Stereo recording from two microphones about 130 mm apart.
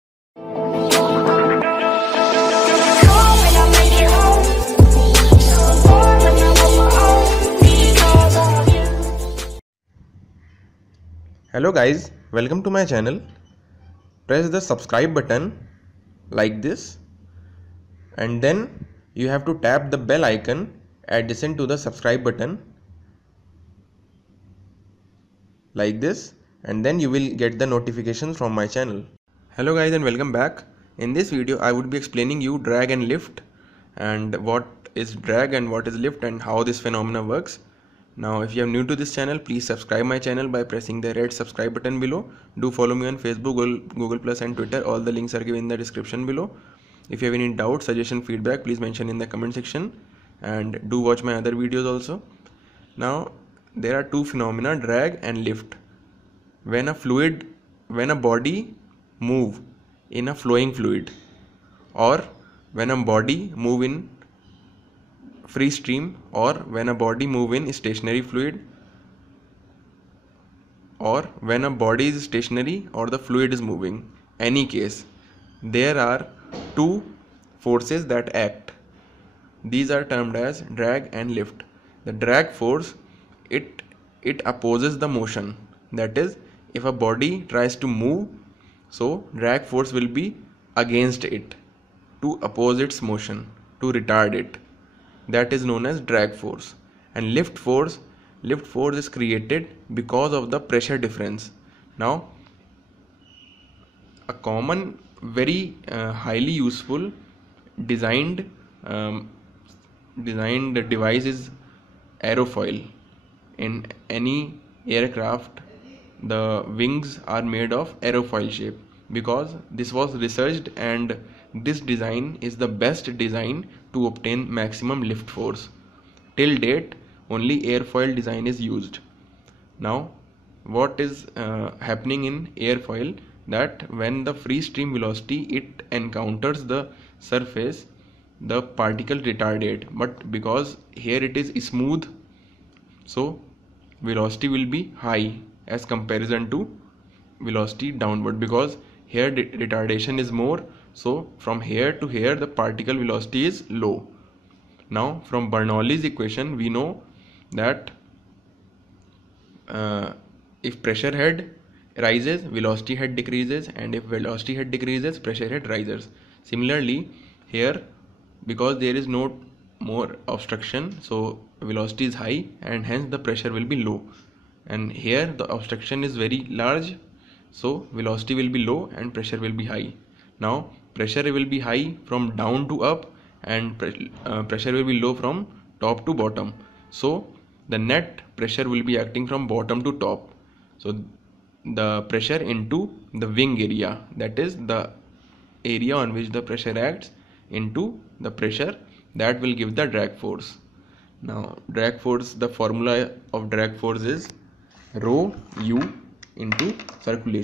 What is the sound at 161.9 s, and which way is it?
A man's voice, 10° right (ahead or behind).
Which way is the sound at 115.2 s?
10° right (ahead or behind).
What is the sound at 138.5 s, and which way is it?
A man's voice, 10° right (ahead or behind).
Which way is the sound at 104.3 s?
10° right (ahead or behind).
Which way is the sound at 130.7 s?
15° right (ahead or behind).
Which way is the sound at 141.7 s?
25° right (ahead or behind).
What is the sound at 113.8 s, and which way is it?
Speech, 10° right (ahead or behind).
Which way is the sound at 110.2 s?
10° right (ahead or behind).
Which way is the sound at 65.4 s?
5° right (ahead or behind).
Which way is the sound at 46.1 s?
10° right (ahead or behind).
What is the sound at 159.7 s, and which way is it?
A man's voice, 10° right (ahead or behind).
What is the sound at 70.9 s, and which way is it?
Speech, 5° right (ahead or behind).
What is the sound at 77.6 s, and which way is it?
Speech, centre (ahead or behind).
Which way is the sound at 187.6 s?
10° right (ahead or behind).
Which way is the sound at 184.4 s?
15° right (ahead or behind).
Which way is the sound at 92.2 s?
5° right (ahead or behind).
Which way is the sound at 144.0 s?
15° right (ahead or behind).